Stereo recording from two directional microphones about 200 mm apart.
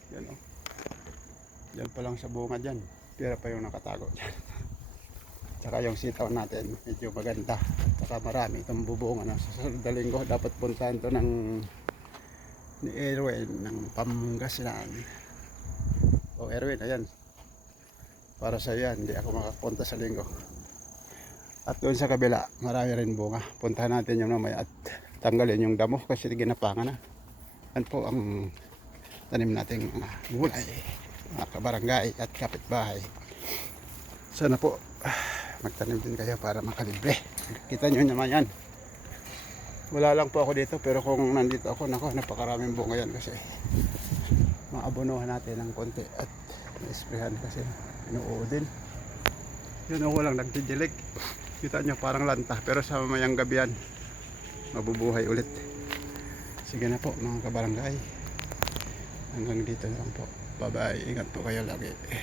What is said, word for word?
Yan o. Yan pa lang sa bunga dyan. Pira pa yung nakatago dyan. Tsaka yung sitaw natin, medyo maganda. Tsaka marami itong bubunga na sa susunod na linggo. Dapat puntahan to ng ni Erwin ng Pangasinan. O Erwin, ayan. Para sa yan, hindi ako makapunta sa linggo. At doon sa kabila, marami rin bunga. Puntahan natin yung namay at tanggalin yung damo kasi ginapangan na. Yan po ang tanim nating uh, gulay, mga kabarangay at kapitbahay. Sana po uh, magtanim din kayo para makalibre. Kita nyo naman yan. Wala lang po ako dito, pero kung nandito ako, nako, napakaraming bunga yan kasi maabonohan natin ng konti at na-sprayhan kasi inuo din. Yun ako lang nagtidilig. Kita nyo parang lanta, pero sa mamayang gabi yan mabubuhay ulit. Sige na po mga kabarangay. Hanggang dito lang po. Bye bye. Ingat po kayo lagi.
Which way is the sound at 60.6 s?
Centre (ahead or behind).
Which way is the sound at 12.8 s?
15° left (ahead or behind).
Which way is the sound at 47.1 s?
15° left (ahead or behind).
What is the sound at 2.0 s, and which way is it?
Speech, 5° right (ahead or behind).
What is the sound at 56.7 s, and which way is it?
Speech, 5° left (ahead or behind).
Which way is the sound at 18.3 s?
20° left (ahead or behind).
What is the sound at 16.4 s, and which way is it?
Speech, 20° left (ahead or behind).